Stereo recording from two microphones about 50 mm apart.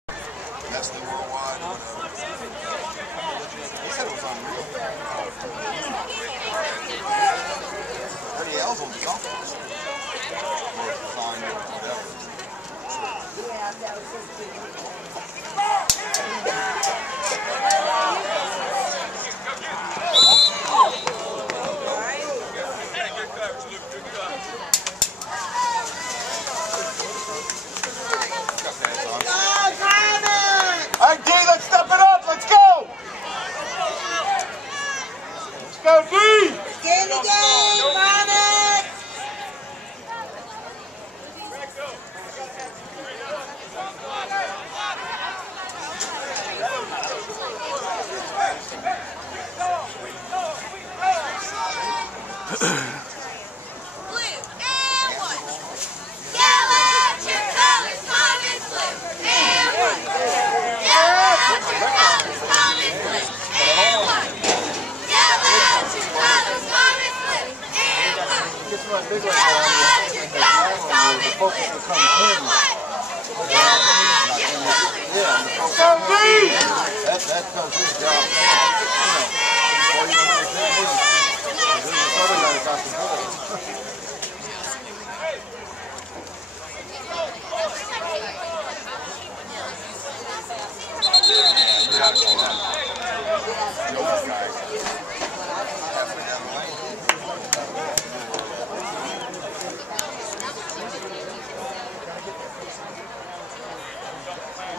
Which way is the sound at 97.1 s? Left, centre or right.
Right.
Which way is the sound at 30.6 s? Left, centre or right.
Right.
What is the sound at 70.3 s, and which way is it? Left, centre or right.
Children playing, right.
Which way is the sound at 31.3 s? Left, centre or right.
Right.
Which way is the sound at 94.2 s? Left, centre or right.
Right.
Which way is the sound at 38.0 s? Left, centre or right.
Right.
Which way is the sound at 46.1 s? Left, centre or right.
Right.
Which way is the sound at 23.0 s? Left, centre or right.
Centre.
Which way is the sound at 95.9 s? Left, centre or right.
Right.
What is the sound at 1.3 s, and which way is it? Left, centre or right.
Speech, right.